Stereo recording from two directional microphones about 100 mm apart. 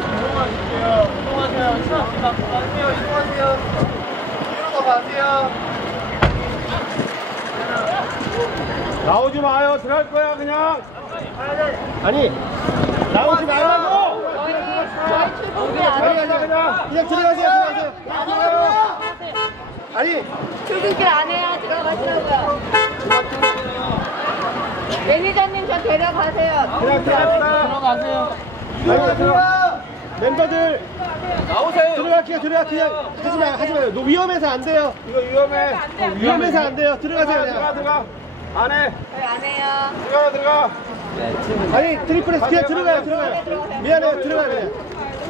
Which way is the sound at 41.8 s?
40° right (ahead or behind).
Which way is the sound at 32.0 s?
40° right (ahead or behind).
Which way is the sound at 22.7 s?
25° left (ahead or behind).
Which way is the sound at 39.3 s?
40° right (ahead or behind).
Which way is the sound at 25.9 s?
40° right (ahead or behind).